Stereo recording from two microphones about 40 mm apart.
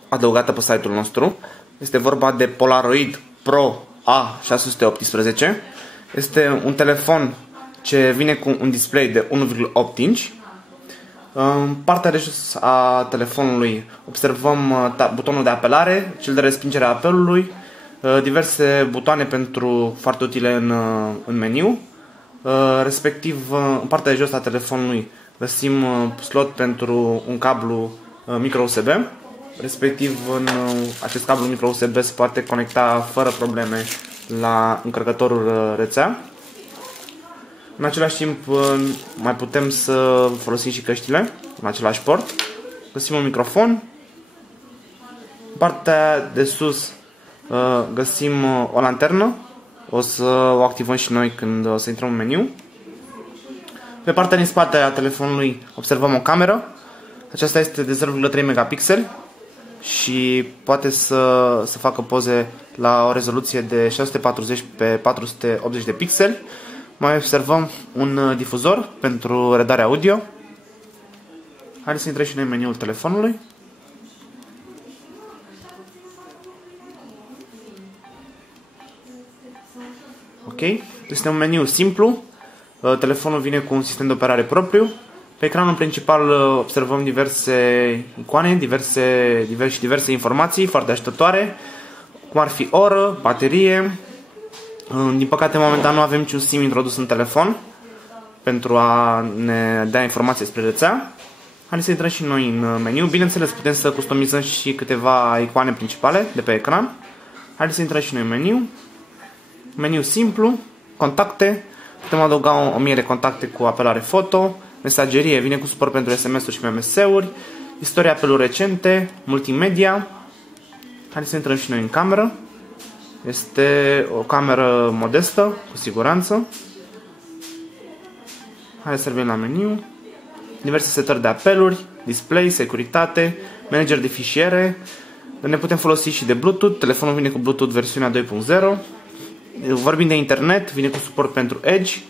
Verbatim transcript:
adăugată pe site-ul nostru. Este vorba de Polaroid Pro A șase sute optsprezece. Este un telefon ce vine cu un display de unu virgulă opt inch. În partea de jos a telefonului observăm butonul de apelare, cel de respingere a apelului, diverse butoane pentru foarte utile în, în meniu. Respectiv, în partea de jos a telefonului găsim slot pentru un cablu micro U S B. Respectiv, în acest cablu micro U S B se poate conecta fără probleme la încărcătorul rețea. În același timp, mai putem să folosim și căștile în același port. Găsim un microfon. În partea de sus găsim o lanternă. O să o activăm și noi când o să intrăm în meniu. Pe partea din spate a telefonului observăm o cameră. Aceasta este de zero virgulă trei megapixeli și poate să, să facă poze la o rezoluție de șase sute patruzeci pe patru sute optzeci de pixeli. Mai observăm un difuzor pentru redarea audio. Haideți să intrăm și noi în meniul telefonului. Ok, este un meniu simplu. Telefonul vine cu un sistem de operare propriu. Pe ecranul principal observăm diverse icoane, diverse, diverse, diverse informații foarte ajutătoare, cum ar fi oră, baterie. Din păcate, momentan nu avem niciun SIM introdus în telefon pentru a ne da informații despre rețea. Haideți să intrăm și noi în meniu. Bineînțeles, putem să customizăm și câteva icoane principale de pe ecran. Haideți să intrăm și noi în meniu. Meniu simplu, contacte. Putem adăuga o mie de contacte cu apelare foto. Mesagerie, vine cu suport pentru S M S-uri și M M S-uri. Istoria apeluri recente, multimedia. Haideți să intrăm și noi în cameră. Este o cameră modestă, cu siguranță. Haideți să revenim la meniu. Diverse setări de apeluri, display, securitate, manager de fișiere. Ne putem folosi și de Bluetooth. Telefonul vine cu Bluetooth versiunea doi punct zero. Vorbim de internet, vine cu suport pentru Edge.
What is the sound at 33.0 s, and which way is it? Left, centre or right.
Speech, centre.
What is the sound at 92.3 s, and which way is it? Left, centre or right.
Speech, left.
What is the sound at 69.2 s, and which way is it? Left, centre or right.
Speech, left.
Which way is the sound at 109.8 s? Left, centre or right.
Left.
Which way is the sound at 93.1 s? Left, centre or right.
Left.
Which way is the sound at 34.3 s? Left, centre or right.
Centre.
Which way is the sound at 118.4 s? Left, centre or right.
Left.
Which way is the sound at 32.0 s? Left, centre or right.
Left.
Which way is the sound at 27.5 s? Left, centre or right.
Centre.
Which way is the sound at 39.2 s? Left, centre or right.
Left.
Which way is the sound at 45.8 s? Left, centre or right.
Left.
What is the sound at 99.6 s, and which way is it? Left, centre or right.
Speech, left.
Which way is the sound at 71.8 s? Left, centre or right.
Left.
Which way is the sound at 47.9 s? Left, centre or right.
Left.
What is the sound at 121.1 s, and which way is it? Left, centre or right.
Speech, left.